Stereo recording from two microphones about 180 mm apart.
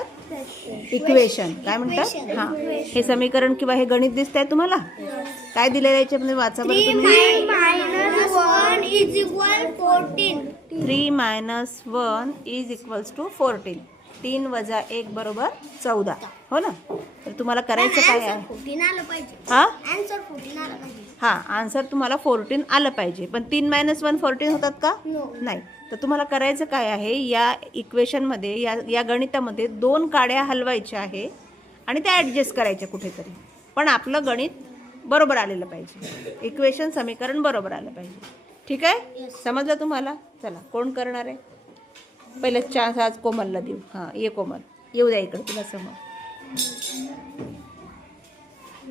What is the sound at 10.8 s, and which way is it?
A woman's voice, 5° left (ahead or behind).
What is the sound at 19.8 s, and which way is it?
Speech, 15° left (ahead or behind).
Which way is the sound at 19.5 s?
5° left (ahead or behind).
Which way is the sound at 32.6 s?
10° left (ahead or behind).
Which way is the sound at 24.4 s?
20° left (ahead or behind).